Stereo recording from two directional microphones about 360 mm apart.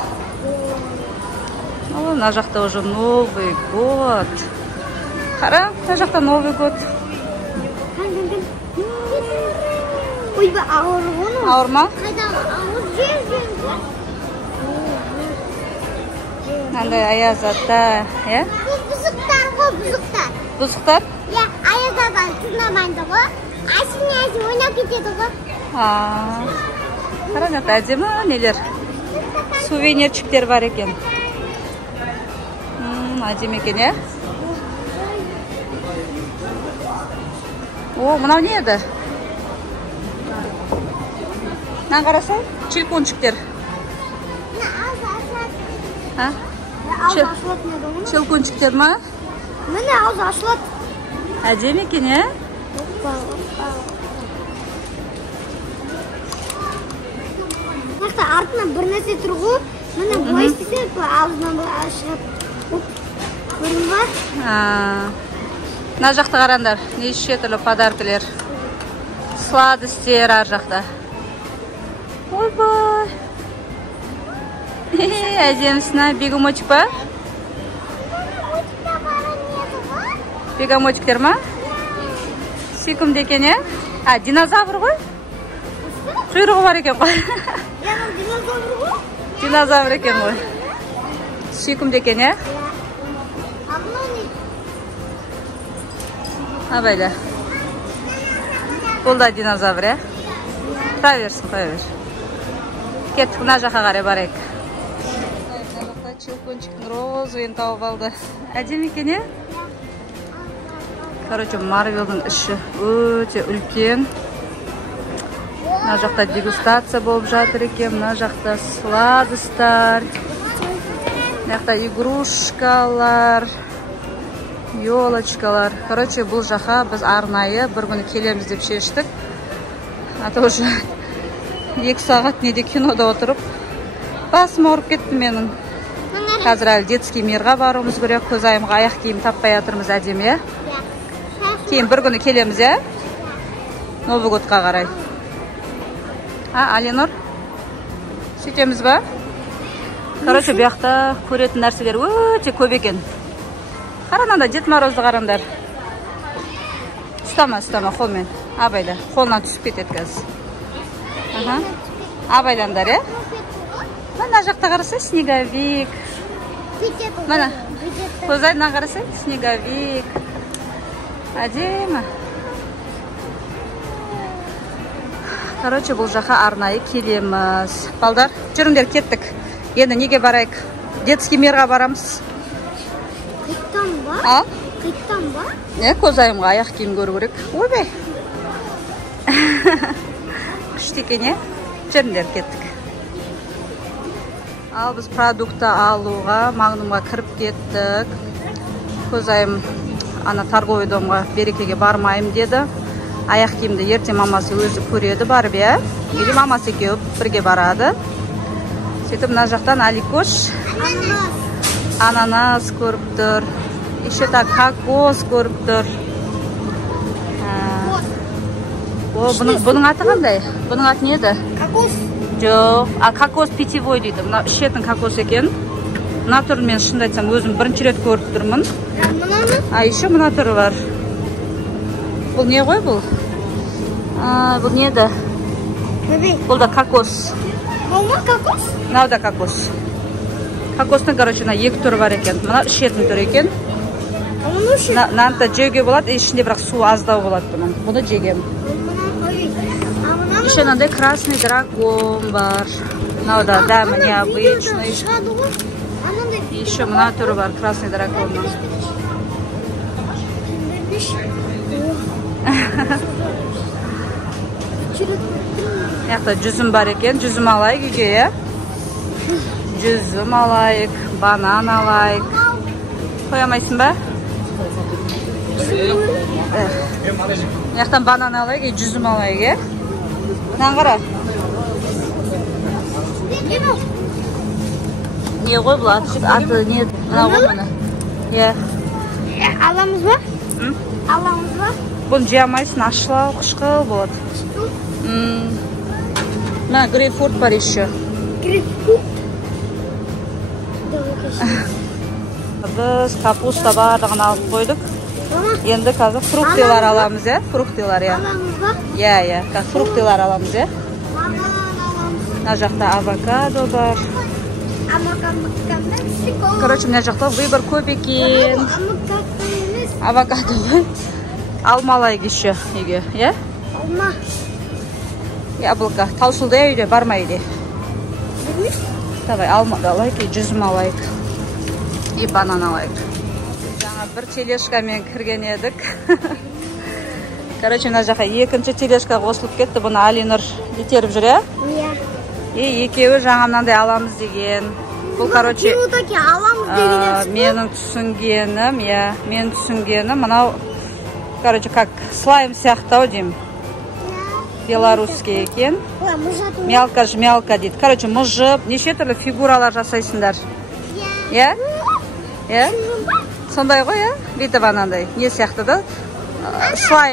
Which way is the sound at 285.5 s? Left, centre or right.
Centre.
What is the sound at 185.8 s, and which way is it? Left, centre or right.
Speech, centre.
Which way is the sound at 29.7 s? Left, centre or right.
Centre.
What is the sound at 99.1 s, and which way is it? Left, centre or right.
Speech, centre.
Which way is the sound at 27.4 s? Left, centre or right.
Centre.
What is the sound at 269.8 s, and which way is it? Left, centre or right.
Speech, centre.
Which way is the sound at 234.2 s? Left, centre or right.
Centre.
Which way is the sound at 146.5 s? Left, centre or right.
Centre.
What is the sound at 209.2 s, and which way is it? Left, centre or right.
Speech, centre.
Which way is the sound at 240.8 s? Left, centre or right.
Centre.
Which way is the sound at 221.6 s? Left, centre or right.
Left.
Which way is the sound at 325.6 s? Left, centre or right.
Centre.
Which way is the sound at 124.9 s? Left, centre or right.
Centre.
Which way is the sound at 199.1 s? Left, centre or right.
Centre.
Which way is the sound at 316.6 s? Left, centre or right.
Centre.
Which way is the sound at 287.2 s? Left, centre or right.
Left.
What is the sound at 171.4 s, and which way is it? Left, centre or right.
A woman's voice, centre.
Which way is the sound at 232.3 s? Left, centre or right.
Centre.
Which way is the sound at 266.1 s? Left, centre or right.
Centre.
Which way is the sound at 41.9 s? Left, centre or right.
Centre.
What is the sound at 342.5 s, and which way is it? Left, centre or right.
Speech, centre.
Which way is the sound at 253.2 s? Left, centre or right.
Centre.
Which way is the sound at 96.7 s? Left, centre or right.
Centre.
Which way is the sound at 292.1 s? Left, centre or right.
Centre.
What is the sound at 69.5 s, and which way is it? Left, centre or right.
A woman's voice, centre.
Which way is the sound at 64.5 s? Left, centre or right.
Centre.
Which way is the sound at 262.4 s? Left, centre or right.
Centre.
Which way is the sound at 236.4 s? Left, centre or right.
Centre.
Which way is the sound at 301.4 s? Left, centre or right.
Centre.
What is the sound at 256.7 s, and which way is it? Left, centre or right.
Speech, centre.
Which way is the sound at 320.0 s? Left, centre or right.
Centre.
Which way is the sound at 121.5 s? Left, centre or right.
Centre.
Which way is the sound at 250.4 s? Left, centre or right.
Centre.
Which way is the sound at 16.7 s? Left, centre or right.
Centre.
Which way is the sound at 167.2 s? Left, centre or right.
Centre.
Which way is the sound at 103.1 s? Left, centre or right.
Centre.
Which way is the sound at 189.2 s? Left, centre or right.
Centre.